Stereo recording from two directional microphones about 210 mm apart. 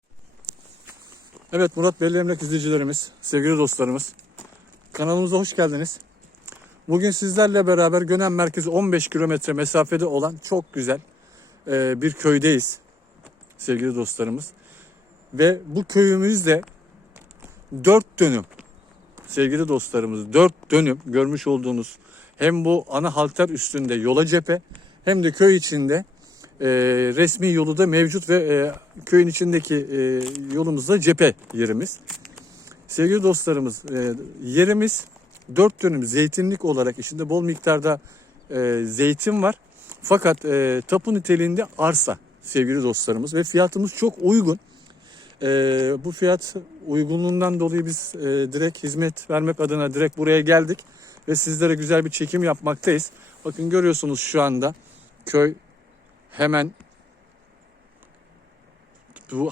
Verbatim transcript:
Evet Murat Belli Emlak izleyicilerimiz, sevgili dostlarımız, kanalımıza hoş geldiniz. Bugün sizlerle beraber Gönen merkezi on beş kilometre mesafede olan çok güzel bir köydeyiz sevgili dostlarımız. Ve bu köyümüzde dört dönüm sevgili dostlarımız, dört dönüm görmüş olduğunuz hem bu ana halter üstünde yola cephe hem de köy içinde e, resmi yolu da mevcut ve e, köyün içindeki e, yolumuzda cephe yerimiz. Sevgili dostlarımız, e, yerimiz dört dönüm zeytinlik olarak içinde bol miktarda e, zeytin var. Fakat e, tapu niteliğinde arsa sevgili dostlarımız ve fiyatımız çok uygun. E, bu fiyat uygunluğundan dolayı biz e, direkt hizmet vermek adına direkt buraya geldik ve sizlere güzel bir çekim yapmaktayız. Bakın görüyorsunuz şu anda köy hemen bu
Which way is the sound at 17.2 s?
10° right (ahead or behind).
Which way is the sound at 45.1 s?
20° right (ahead or behind).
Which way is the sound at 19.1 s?
10° right (ahead or behind).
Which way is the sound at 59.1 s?
5° right (ahead or behind).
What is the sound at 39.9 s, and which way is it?
Speech, 10° right (ahead or behind).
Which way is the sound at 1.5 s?
10° right (ahead or behind).